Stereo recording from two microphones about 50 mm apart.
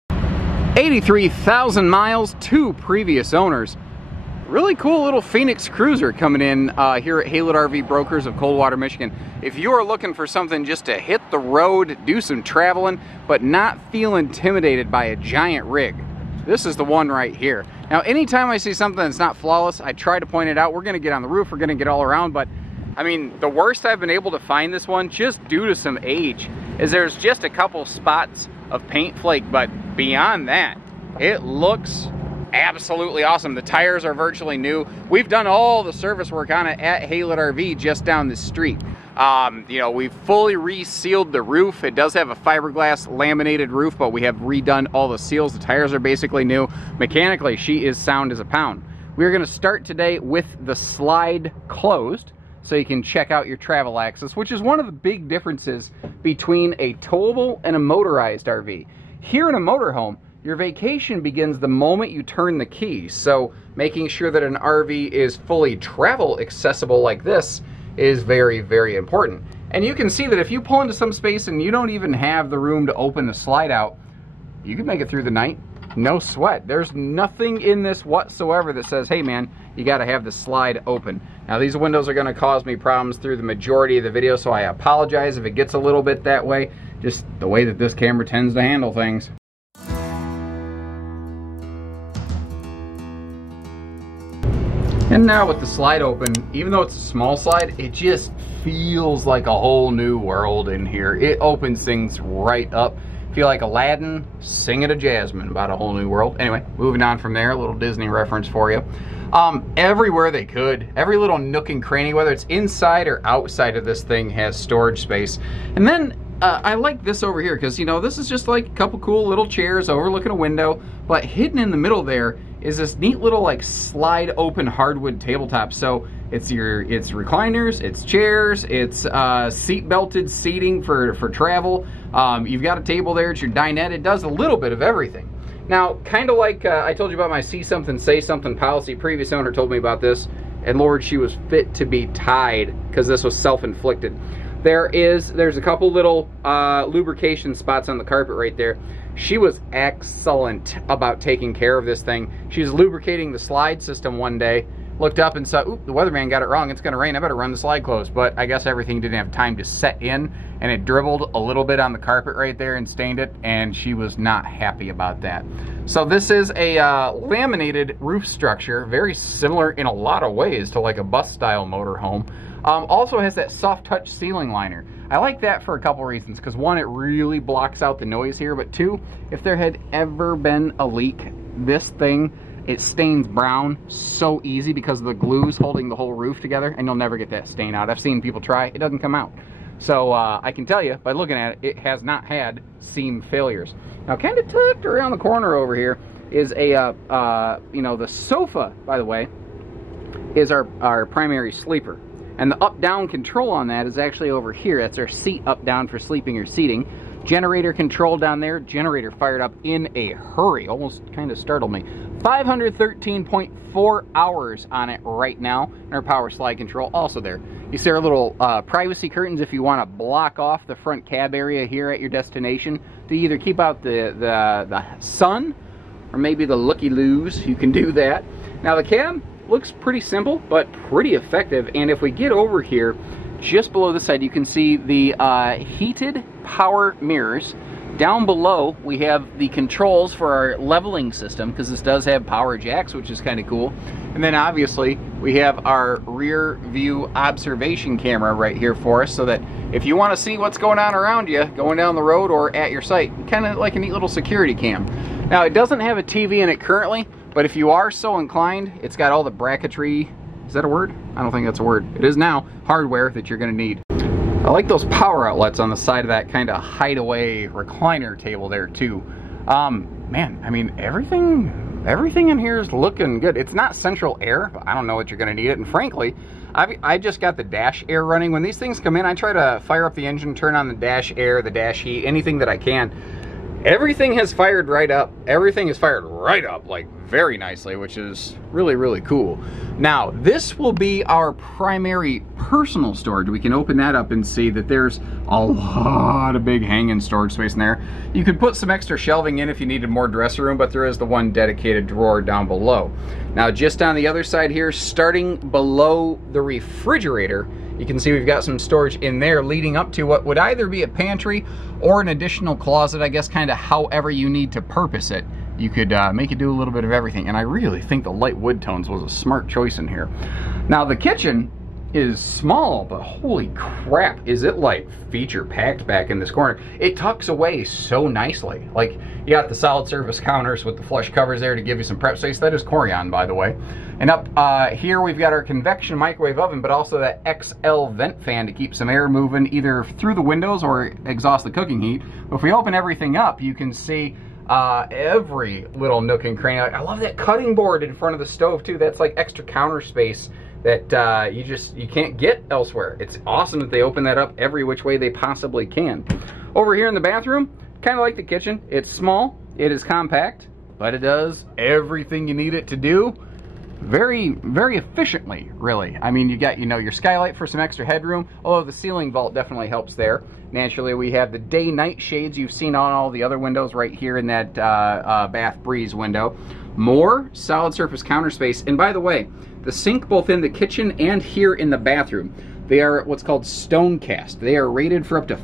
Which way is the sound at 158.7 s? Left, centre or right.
Right.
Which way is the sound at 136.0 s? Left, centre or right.
Right.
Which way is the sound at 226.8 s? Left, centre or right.
Right.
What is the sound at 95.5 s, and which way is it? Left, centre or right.
Speech, right.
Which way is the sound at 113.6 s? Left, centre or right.
Centre.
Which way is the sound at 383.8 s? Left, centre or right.
Centre.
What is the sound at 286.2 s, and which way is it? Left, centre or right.
Speech, centre.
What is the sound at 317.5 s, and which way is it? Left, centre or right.
Speech, right.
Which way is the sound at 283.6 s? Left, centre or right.
Centre.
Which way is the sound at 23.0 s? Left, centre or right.
Right.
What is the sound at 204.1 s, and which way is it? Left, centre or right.
Speech, right.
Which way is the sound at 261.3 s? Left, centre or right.
Right.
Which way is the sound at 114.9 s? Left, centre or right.
Centre.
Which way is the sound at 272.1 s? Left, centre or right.
Right.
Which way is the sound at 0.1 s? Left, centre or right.
Left.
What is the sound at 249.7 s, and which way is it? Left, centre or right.
Speech, right.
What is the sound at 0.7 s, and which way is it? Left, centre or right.
Speech, centre.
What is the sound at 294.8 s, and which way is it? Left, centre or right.
Speech, left.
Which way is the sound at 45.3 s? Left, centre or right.
Centre.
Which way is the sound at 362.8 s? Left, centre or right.
Right.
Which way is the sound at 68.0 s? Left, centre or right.
Centre.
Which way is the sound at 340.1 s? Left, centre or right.
Right.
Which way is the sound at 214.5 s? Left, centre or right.
Right.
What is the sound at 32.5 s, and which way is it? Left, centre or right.
Speech, centre.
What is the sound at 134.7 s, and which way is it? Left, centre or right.
Speech, centre.